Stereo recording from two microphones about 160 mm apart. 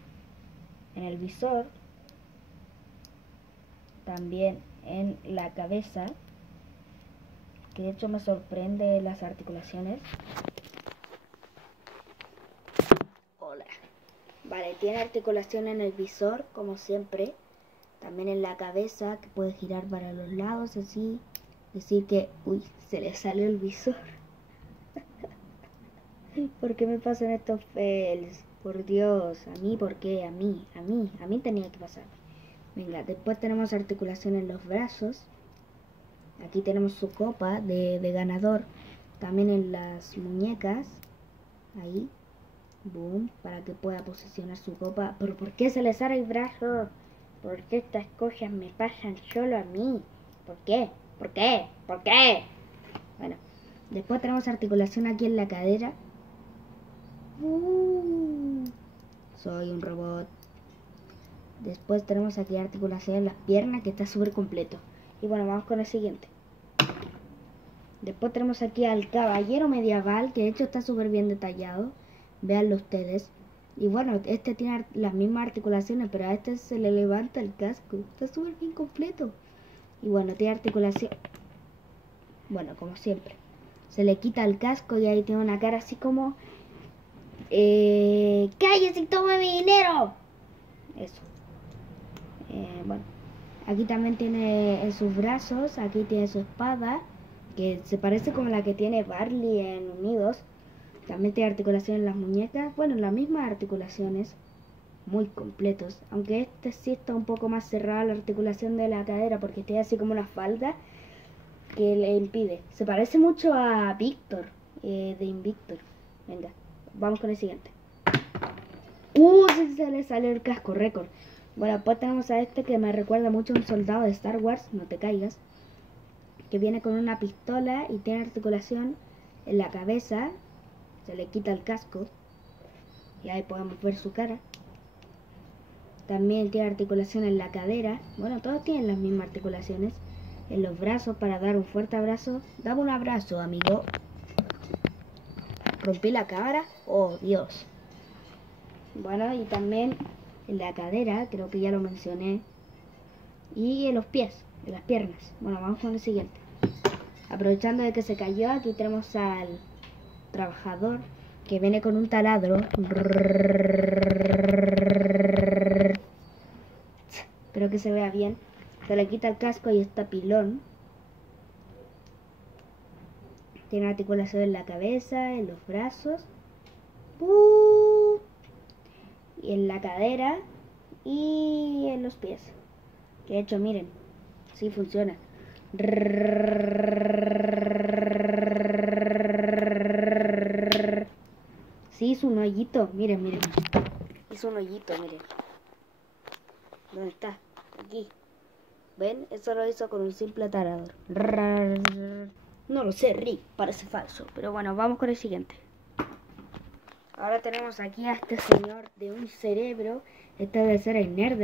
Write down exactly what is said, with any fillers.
en el visor, también en la cabeza, que de hecho me sorprende las articulaciones. Hola. Vale, tiene articulación en el visor, como siempre. También en la cabeza, que puede girar para los lados, así. Decir que, uy, se le salió el visor. ¿Por qué me pasan estos fails? Por Dios, a mí, ¿por qué? A mí, a mí, a mí tenía que pasar. Venga, después tenemos articulación en los brazos. Aquí tenemos su copa de, de ganador. También en las muñecas. Ahí. Boom, para que pueda posicionar su copa. ¿Pero por qué se le sale el brazo? ¿Por qué estas cosas me pasan solo a mí? ¿Por qué? ¿Por qué? ¿Por qué? Bueno, después tenemos articulación aquí en la cadera. Uh, soy un robot. Después tenemos aquí articulación en las piernas, que está súper completo. Y bueno, vamos con el siguiente. Después tenemos aquí al caballero medieval, que de hecho está súper bien detallado. Véanlo ustedes. Y bueno, este tiene las mismas articulaciones, pero a este se le levanta el casco. Está súper bien completo. Y bueno, tiene articulación. Bueno, como siempre. Se le quita el casco y ahí tiene una cara así como... Eh, ¡cállese y tome mi dinero! Eso. Eh, bueno. Aquí también tiene en sus brazos, aquí tiene su espada, que se parece como la que tiene Barley en Unidos. También tiene articulación en las muñecas, bueno, las mismas articulaciones, muy completos. Aunque este sí está un poco más cerrado la articulación de la cadera, porque tiene así como una falda que le impide. Se parece mucho a Victor, eh, de Invictor. Venga, vamos con el siguiente. ¡Uh! Se le salió el casco récord. Bueno, después tenemos a este que me recuerda mucho a un soldado de Star Wars, no te caigas, que viene con una pistola y tiene articulación en la cabeza. Se le quita el casco y ahí podemos ver su cara. También tiene articulación en la cadera. Bueno, todos tienen las mismas articulaciones. En los brazos para dar un fuerte abrazo. Dame un abrazo, amigo. Rompí la cámara. Oh, Dios. Bueno, y también en la cadera, creo que ya lo mencioné. Y en los pies, en las piernas. Bueno, vamos con el siguiente. Aprovechando de que se cayó, aquí tenemos al trabajador que viene con un taladro. Espero que se vea bien. Se le quita el casco y está pilón. Tiene articulación en la cabeza, en los brazos. Uh, y en la cadera. Y en los pies. Que de hecho, miren. Sí funciona. Sí, hizo un hoyito. Miren, miren. Hizo un hoyito, miren. ¿Dónde está? Aquí. ¿Ven? Eso lo hizo con un simple taladro. No lo sé, Rick. Parece falso. Pero bueno, vamos con el siguiente. Ahora tenemos aquí a este señor de un cerebro. Este debe ser el nerd.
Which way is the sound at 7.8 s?
40° left (ahead or behind).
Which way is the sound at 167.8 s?
15° left (ahead or behind).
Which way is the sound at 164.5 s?
5° left (ahead or behind).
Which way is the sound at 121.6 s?
10° left (ahead or behind).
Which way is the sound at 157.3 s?
15° left (ahead or behind).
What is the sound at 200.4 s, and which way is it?
Speech, 25° right (ahead or behind).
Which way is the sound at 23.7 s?
15° left (ahead or behind).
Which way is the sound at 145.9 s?
15° left (ahead or behind).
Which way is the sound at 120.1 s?
5° left (ahead or behind).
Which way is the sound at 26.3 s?
10° left (ahead or behind).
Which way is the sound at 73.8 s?
20° left (ahead or behind).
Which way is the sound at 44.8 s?
15° left (ahead or behind).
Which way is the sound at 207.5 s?
5° left (ahead or behind).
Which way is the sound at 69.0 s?
15° left (ahead or behind).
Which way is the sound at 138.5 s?
15° left (ahead or behind).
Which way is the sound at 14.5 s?
15° left (ahead or behind).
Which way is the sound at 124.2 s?
15° left (ahead or behind).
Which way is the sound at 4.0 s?
45° left (ahead or behind).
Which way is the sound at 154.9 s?
10° left (ahead or behind).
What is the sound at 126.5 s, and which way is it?
Speech, 15° left (ahead or behind).